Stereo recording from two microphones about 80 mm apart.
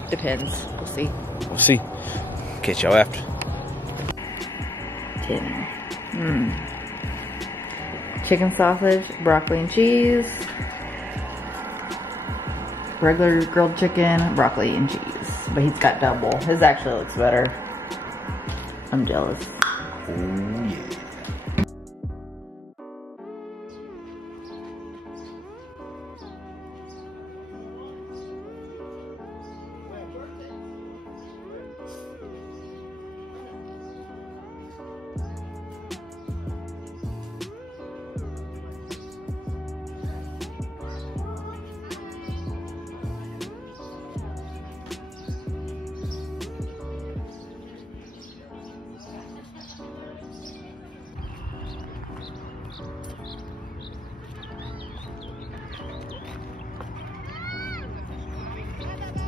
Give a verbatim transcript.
Depends. We'll see. We'll see. Catch y'all after. Dinner. Mmm. Chicken sausage, broccoli and cheese. Regular grilled chicken, broccoli and cheese. But he's got double. His actually looks better. I'm jealous. Oh yeah.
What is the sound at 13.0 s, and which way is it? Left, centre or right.
Speech, left.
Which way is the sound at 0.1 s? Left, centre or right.
Left.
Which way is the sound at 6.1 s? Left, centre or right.
Left.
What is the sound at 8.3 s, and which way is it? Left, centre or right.
Speech, left.